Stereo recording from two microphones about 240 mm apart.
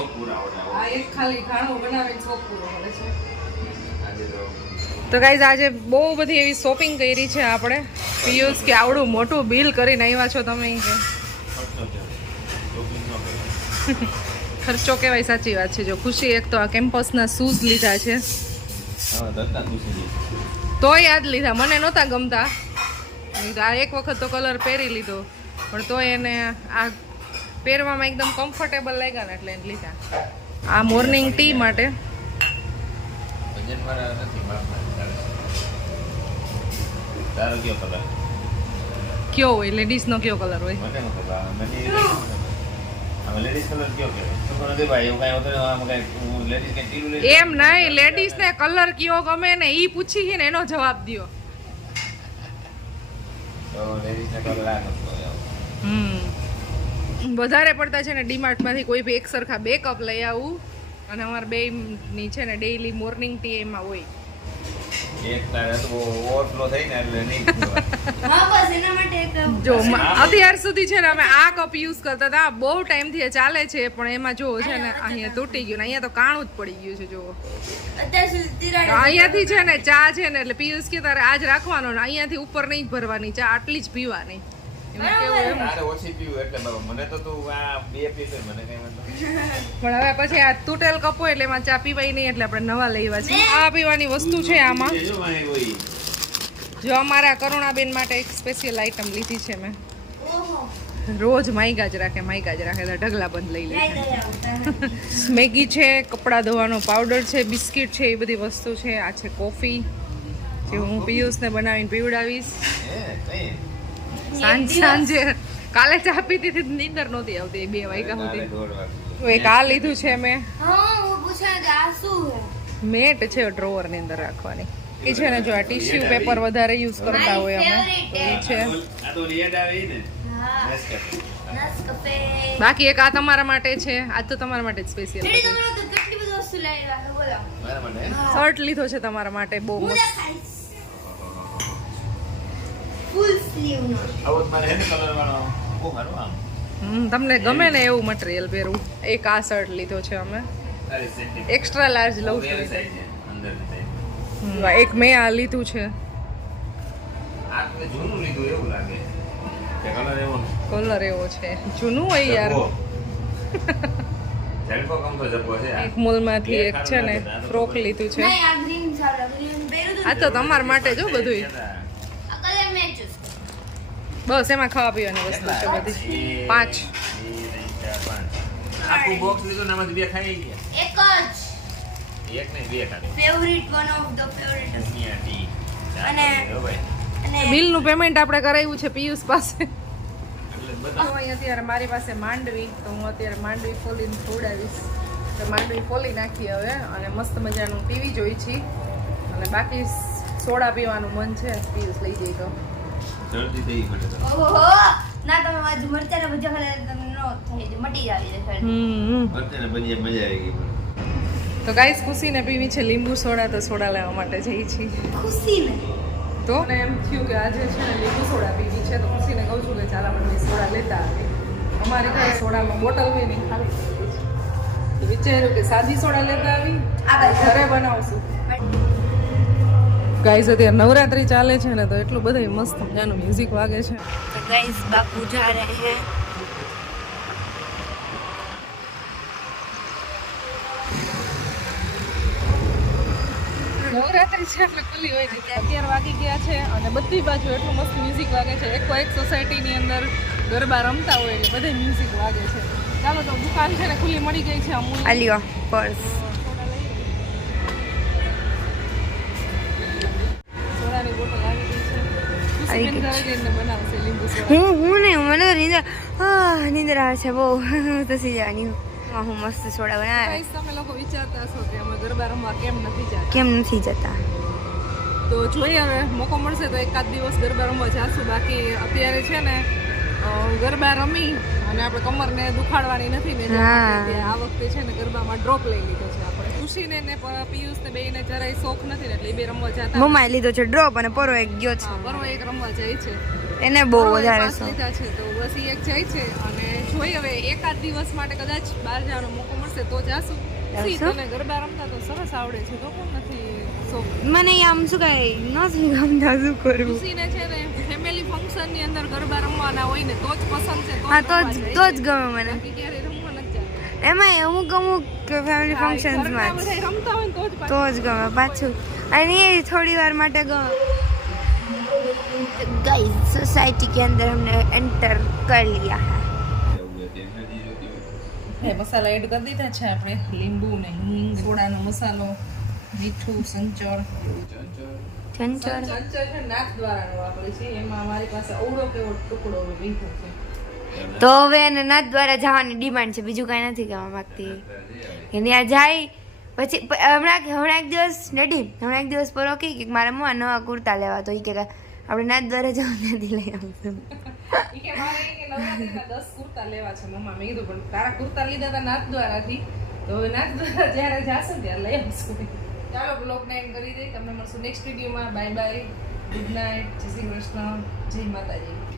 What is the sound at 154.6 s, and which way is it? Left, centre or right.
Speech, centre.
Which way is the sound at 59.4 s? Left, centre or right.
Centre.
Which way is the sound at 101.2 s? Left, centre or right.
Centre.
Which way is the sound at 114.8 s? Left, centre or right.
Centre.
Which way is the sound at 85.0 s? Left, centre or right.
Right.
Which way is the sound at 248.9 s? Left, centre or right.
Centre.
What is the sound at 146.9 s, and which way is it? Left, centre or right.
Speech, centre.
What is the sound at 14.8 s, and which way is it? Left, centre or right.
A woman's voice, centre.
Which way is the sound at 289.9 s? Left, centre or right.
Centre.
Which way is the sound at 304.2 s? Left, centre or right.
Right.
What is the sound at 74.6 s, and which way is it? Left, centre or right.
Speech, right.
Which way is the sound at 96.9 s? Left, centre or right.
Centre.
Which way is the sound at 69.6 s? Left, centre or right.
Centre.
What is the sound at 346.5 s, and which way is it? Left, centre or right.
A woman's voice, centre.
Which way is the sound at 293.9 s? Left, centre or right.
Centre.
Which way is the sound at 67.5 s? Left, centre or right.
Centre.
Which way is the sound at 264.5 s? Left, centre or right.
Centre.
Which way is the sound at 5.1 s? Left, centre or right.
Centre.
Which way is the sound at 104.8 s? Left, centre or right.
Centre.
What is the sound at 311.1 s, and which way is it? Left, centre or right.
Speech, centre.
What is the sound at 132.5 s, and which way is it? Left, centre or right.
Speech, centre.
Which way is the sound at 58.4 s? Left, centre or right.
Left.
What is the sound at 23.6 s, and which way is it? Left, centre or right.
Speech, centre.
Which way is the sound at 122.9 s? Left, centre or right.
Centre.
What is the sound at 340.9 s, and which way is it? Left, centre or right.
A woman's voice, centre.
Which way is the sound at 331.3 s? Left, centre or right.
Right.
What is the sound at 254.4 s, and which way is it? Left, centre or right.
Speech, centre.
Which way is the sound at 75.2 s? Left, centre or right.
Centre.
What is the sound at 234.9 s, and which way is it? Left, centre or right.
Speech, right.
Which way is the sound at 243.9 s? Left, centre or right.
Right.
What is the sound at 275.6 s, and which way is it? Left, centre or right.
Speech, centre.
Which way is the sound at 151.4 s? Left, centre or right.
Centre.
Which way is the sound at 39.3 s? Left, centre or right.
Centre.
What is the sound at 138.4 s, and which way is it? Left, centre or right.
Speech, centre.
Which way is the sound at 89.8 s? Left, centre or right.
Centre.